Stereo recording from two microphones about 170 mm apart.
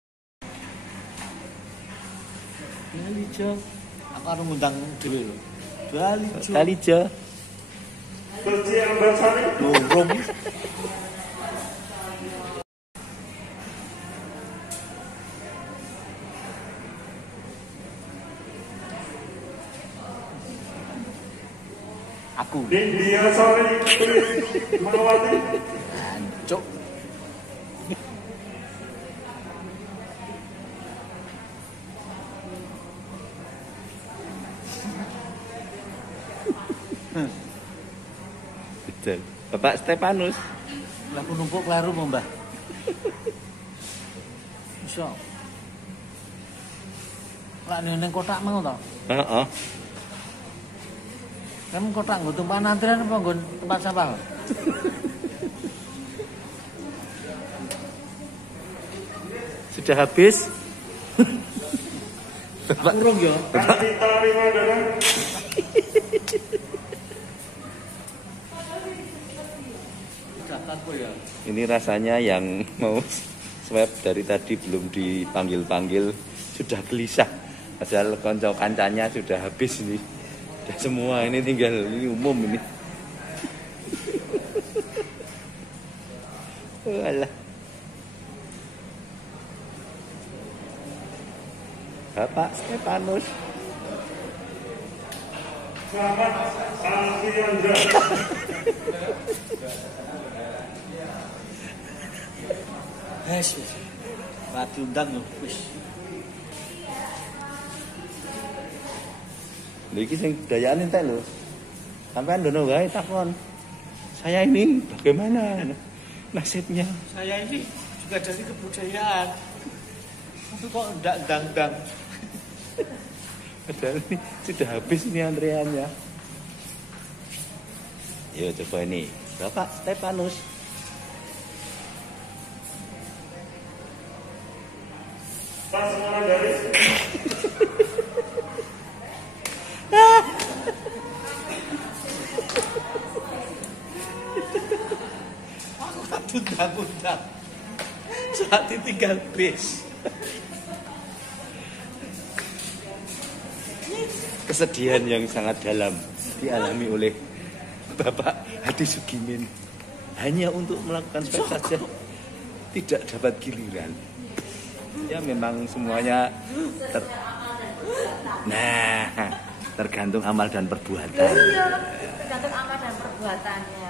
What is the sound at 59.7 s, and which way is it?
A man's voice, 5° right (ahead or behind).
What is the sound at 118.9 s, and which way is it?
Speech, centre (ahead or behind).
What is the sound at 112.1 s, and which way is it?
A man's voice, 15° right (ahead or behind).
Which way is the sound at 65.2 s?
Centre (ahead or behind).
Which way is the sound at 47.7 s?
15° left (ahead or behind).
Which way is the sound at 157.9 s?
5° right (ahead or behind).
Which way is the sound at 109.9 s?
10° right (ahead or behind).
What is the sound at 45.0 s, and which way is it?
Speech, 20° left (ahead or behind).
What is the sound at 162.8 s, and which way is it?
A man's voice, centre (ahead or behind).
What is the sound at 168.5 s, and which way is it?
A man's voice, centre (ahead or behind).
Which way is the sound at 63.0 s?
75° left (ahead or behind).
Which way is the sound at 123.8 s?
Centre (ahead or behind).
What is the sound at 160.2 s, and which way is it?
A man's voice, centre (ahead or behind).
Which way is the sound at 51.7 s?
20° left (ahead or behind).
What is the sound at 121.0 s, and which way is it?
Speech, centre (ahead or behind).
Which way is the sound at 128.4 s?
Centre (ahead or behind).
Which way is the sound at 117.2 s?
10° left (ahead or behind).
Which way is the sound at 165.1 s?
Centre (ahead or behind).